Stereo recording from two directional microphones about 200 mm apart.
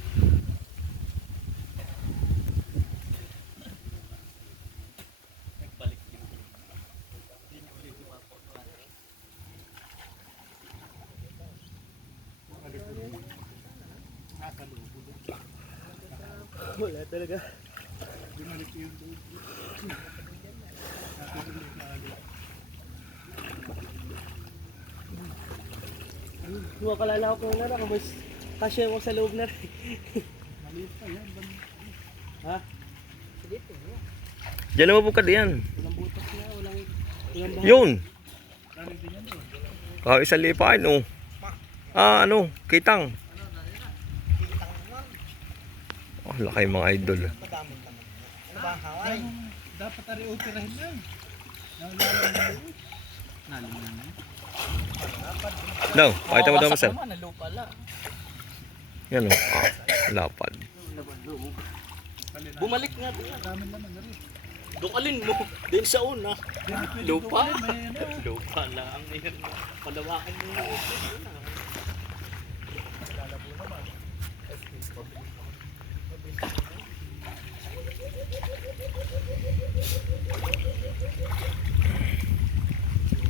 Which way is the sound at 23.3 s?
40° left (ahead or behind).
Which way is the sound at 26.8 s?
35° left (ahead or behind).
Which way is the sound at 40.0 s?
10° right (ahead or behind).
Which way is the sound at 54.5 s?
20° left (ahead or behind).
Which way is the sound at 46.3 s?
10° right (ahead or behind).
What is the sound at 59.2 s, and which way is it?
Speech, 50° right (ahead or behind).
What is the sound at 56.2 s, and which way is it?
Speech, 15° right (ahead or behind).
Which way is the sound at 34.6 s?
10° right (ahead or behind).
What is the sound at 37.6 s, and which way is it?
Speech, 15° right (ahead or behind).